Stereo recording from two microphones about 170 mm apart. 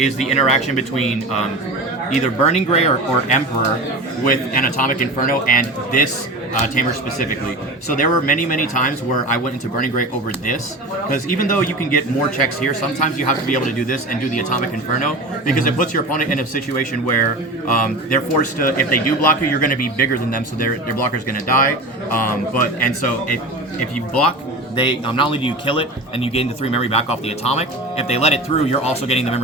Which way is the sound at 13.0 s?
50° left (ahead or behind).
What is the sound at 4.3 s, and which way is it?
Speech, 55° left (ahead or behind).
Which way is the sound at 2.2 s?
40° left (ahead or behind).